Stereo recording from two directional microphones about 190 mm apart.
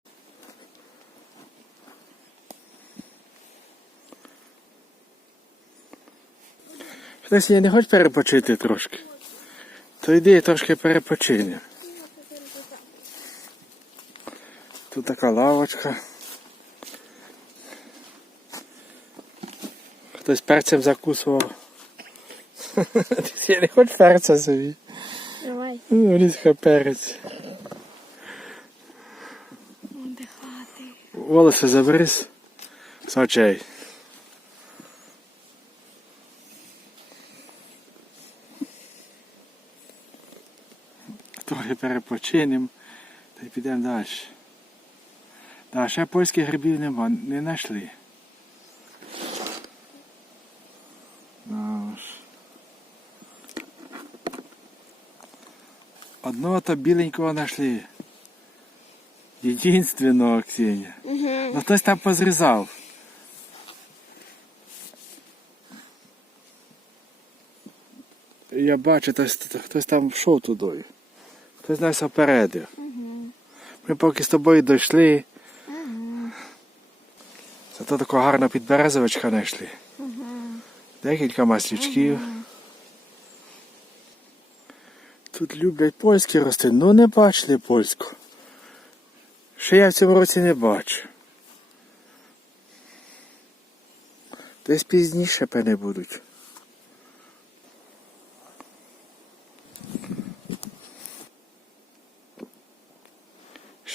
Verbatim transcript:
Хтось я не хоче перепочити трошки. То йди трошки перепочине. Тут така лавочка. Хтось перцем закусував. Я не хочу перця собі. Давай. Ну, різка перець. Дихати. Волоси забери з очей. Трохи перепочинемо та й підемо далі. Та ще польських грибів нема, не знайшли. Одного то біленького знайшли. Єдинственного, Ксенія. Угу. Ну хтось там позрізав. Я бачу, хтось там йшов туди. Хтось нас опередив. Угу. Ми поки з тобою дійшли. Угу. Зато таку гарну підберезовичка знайшли. Угу. Декілька маслючків. Угу. Тут люблять польські рости, ну не бачили польську. Ще я в цьому році не бачу. Десь пізніше певне будуть.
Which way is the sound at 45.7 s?
5° left (ahead or behind).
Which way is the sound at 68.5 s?
50° right (ahead or behind).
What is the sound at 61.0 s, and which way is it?
Speech, 35° left (ahead or behind).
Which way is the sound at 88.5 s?
Centre (ahead or behind).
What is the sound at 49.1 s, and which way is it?
Mechanisms, 35° right (ahead or behind).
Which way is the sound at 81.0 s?
Centre (ahead or behind).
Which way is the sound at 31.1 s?
5° left (ahead or behind).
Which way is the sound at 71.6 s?
5° left (ahead or behind).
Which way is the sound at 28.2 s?
Centre (ahead or behind).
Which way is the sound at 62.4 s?
10° left (ahead or behind).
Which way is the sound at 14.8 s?
10° left (ahead or behind).